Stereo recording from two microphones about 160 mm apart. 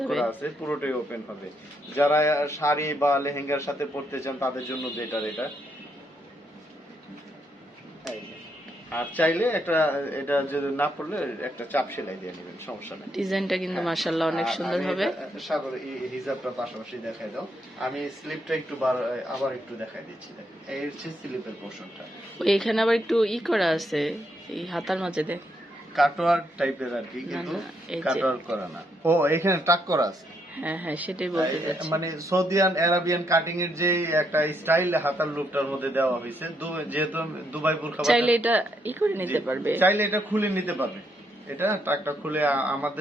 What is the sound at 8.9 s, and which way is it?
A man's voice, 10° left (ahead or behind).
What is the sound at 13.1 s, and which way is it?
A woman's voice, centre (ahead or behind).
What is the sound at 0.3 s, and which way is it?
A man's voice, 10° left (ahead or behind).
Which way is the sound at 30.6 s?
10° right (ahead or behind).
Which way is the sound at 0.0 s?
Centre (ahead or behind).